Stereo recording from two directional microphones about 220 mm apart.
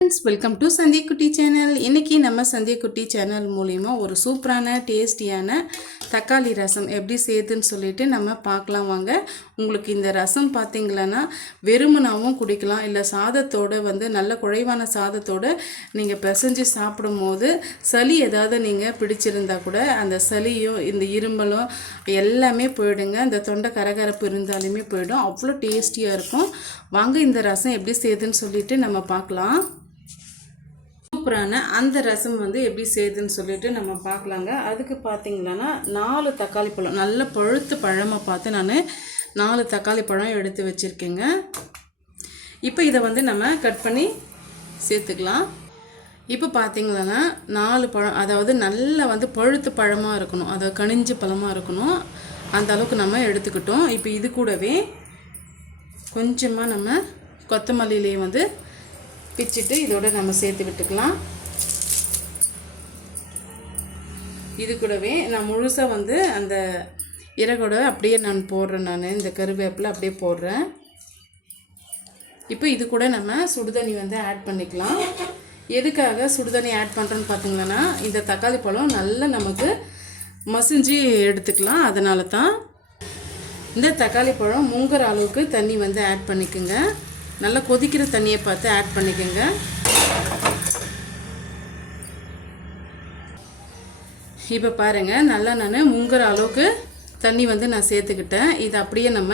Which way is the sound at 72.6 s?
50° left (ahead or behind).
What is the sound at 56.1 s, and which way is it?
A woman's voice, 50° left (ahead or behind).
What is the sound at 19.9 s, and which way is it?
A woman's voice, 50° left (ahead or behind).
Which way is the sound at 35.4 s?
25° left (ahead or behind).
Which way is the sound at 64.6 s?
45° left (ahead or behind).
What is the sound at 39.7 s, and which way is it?
A woman's voice, 50° left (ahead or behind).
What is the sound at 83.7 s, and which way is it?
A woman's voice, 50° left (ahead or behind).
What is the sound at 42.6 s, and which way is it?
A woman's voice, 50° left (ahead or behind).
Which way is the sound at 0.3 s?
55° left (ahead or behind).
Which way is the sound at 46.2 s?
55° left (ahead or behind).